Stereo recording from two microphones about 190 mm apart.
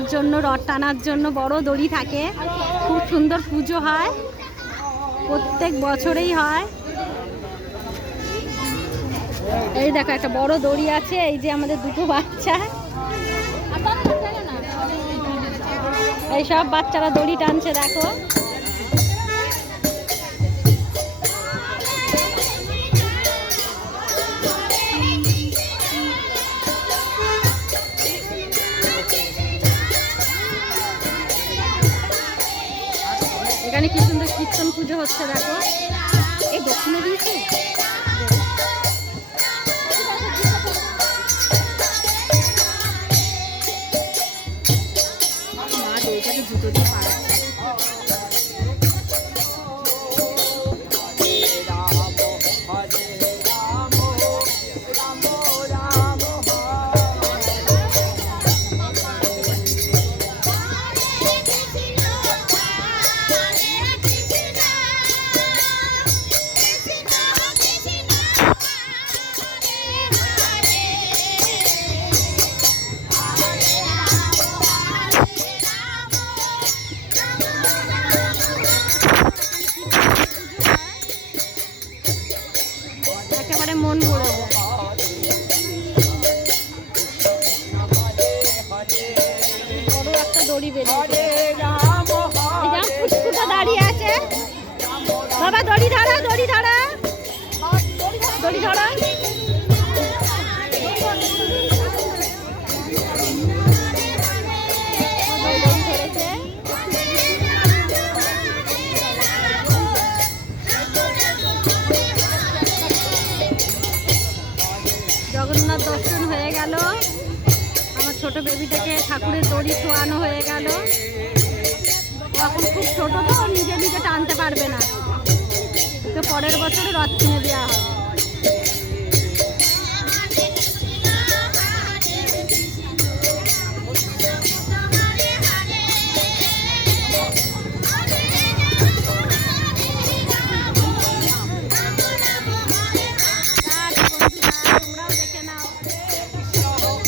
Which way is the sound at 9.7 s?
5° left (ahead or behind).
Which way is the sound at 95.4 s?
Centre (ahead or behind).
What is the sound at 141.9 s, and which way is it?
Music, 60° right (ahead or behind).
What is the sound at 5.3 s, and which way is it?
Speech, centre (ahead or behind).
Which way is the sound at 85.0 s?
60° right (ahead or behind).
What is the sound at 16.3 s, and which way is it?
Speech, centre (ahead or behind).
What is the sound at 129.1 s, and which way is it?
Music, 60° right (ahead or behind).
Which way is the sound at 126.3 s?
5° right (ahead or behind).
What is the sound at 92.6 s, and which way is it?
Music, 5° left (ahead or behind).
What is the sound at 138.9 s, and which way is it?
Music, 25° right (ahead or behind).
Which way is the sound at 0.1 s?
Centre (ahead or behind).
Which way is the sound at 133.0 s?
60° right (ahead or behind).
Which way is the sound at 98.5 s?
5° right (ahead or behind).